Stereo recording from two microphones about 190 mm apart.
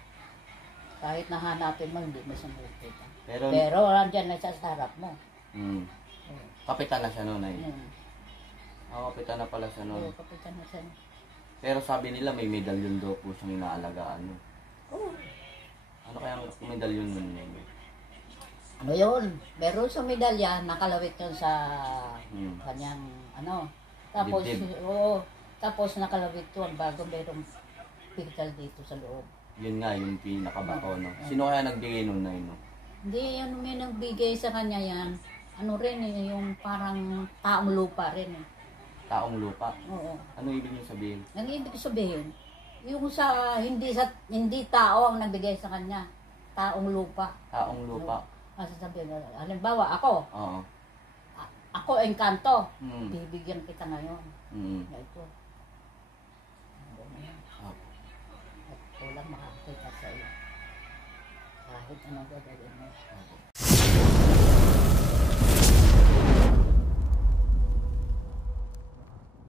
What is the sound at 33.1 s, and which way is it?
A woman's voice, 25° left (ahead or behind).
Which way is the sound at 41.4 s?
25° left (ahead or behind).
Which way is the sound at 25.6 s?
25° left (ahead or behind).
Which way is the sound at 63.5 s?
Centre (ahead or behind).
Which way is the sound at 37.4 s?
25° left (ahead or behind).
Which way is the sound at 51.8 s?
25° left (ahead or behind).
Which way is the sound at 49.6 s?
25° left (ahead or behind).